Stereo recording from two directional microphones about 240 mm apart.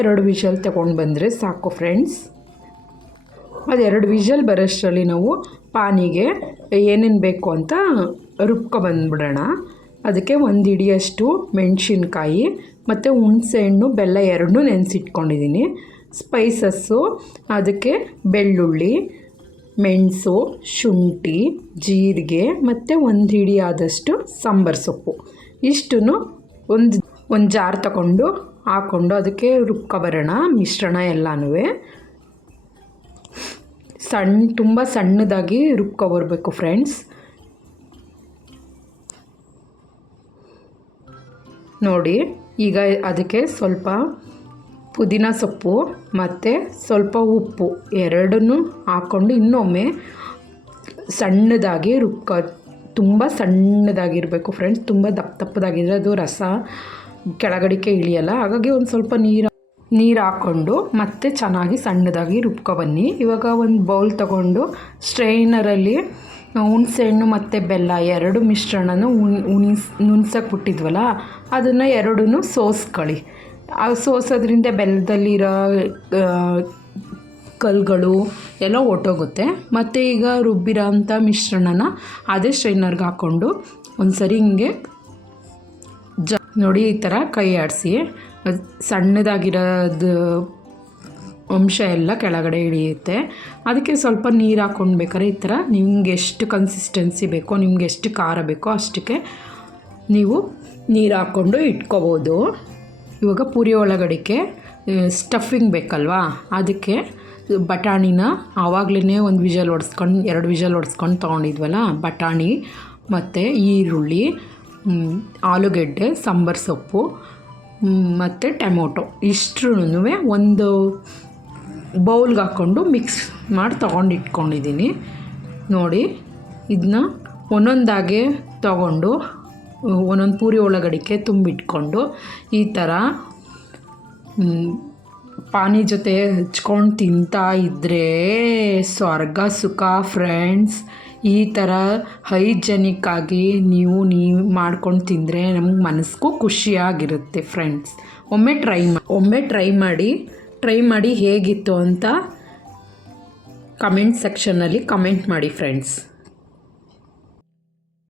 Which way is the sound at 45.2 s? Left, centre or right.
Centre.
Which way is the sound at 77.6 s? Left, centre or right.
Centre.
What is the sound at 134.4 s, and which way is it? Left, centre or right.
Speech, centre.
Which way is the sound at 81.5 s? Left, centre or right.
Centre.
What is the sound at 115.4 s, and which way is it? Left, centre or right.
Speech, centre.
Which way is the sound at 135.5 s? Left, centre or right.
Centre.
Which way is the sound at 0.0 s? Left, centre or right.
Centre.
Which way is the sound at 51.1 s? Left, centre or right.
Centre.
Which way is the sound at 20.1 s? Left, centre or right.
Centre.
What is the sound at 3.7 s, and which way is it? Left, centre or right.
Speech, centre.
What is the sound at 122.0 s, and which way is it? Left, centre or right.
Speech, centre.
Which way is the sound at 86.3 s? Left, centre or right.
Centre.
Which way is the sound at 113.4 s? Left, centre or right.
Centre.